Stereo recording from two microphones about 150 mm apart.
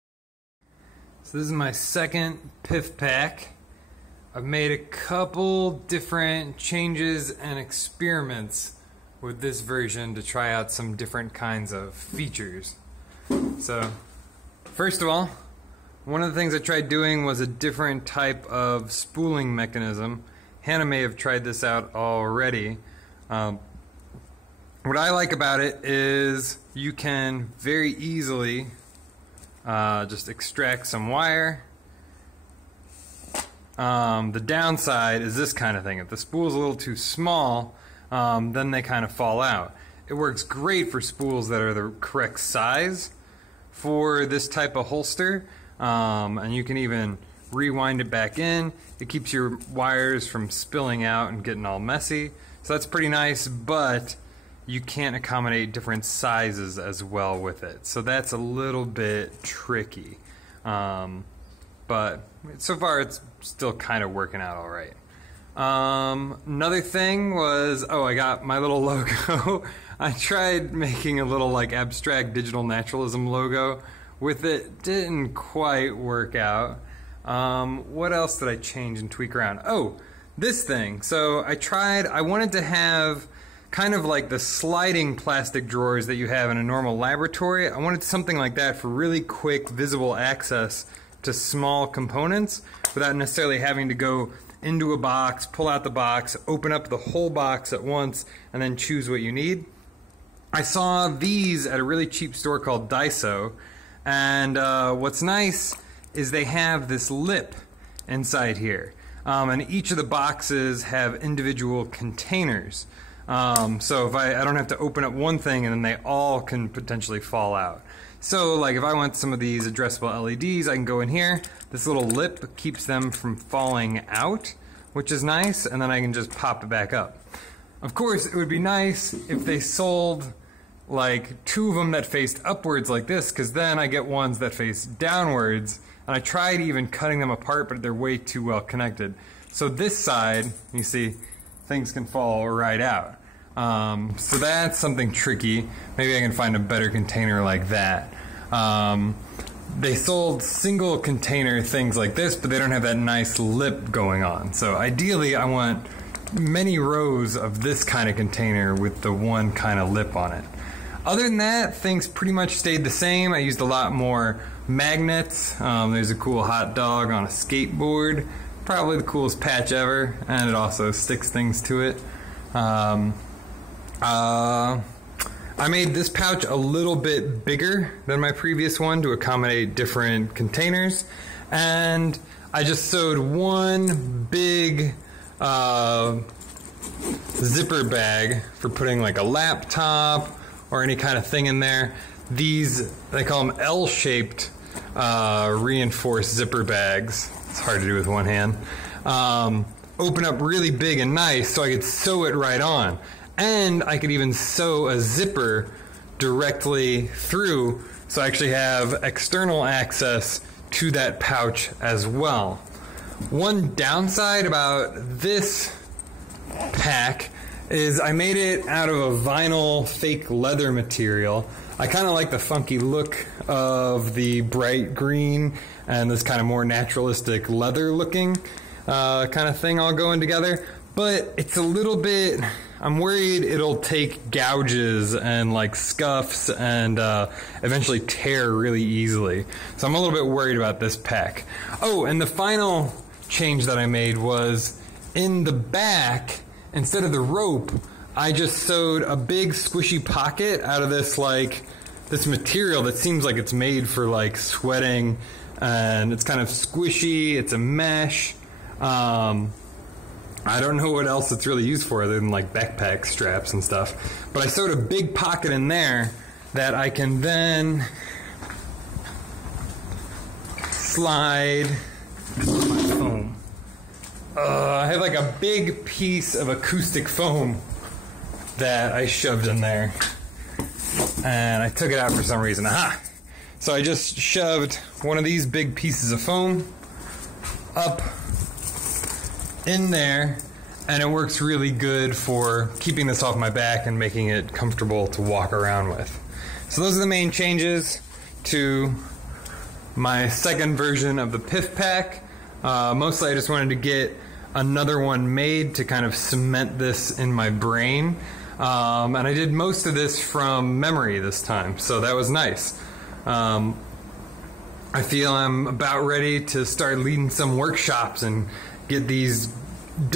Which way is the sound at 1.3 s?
10° right (ahead or behind).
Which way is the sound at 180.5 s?
20° left (ahead or behind).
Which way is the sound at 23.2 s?
Centre (ahead or behind).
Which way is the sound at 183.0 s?
15° right (ahead or behind).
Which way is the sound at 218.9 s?
10° right (ahead or behind).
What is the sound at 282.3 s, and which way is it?
Speech, 5° right (ahead or behind).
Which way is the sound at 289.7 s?
10° right (ahead or behind).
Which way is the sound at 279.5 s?
15° right (ahead or behind).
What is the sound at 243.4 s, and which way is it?
A man's voice, 15° right (ahead or behind).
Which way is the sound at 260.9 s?
15° right (ahead or behind).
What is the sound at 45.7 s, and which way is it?
Speech, 5° right (ahead or behind).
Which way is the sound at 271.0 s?
5° right (ahead or behind).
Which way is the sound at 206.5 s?
10° right (ahead or behind).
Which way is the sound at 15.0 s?
Centre (ahead or behind).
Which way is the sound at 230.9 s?
5° right (ahead or behind).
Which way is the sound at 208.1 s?
10° left (ahead or behind).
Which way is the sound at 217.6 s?
15° left (ahead or behind).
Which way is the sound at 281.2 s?
Centre (ahead or behind).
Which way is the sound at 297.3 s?
5° left (ahead or behind).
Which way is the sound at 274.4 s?
15° right (ahead or behind).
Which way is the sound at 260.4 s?
30° right (ahead or behind).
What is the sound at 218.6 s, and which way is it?
A man's voice, 10° left (ahead or behind).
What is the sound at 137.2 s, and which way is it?
Speech, 10° right (ahead or behind).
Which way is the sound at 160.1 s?
Centre (ahead or behind).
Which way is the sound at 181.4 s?
30° left (ahead or behind).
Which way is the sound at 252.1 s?
15° right (ahead or behind).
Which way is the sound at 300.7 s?
5° right (ahead or behind).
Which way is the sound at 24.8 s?
Centre (ahead or behind).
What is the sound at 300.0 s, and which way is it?
Speech, 20° left (ahead or behind).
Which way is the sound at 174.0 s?
5° right (ahead or behind).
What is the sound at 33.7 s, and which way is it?
Speech, 5° right (ahead or behind).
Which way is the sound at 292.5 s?
5° right (ahead or behind).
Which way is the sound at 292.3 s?
25° right (ahead or behind).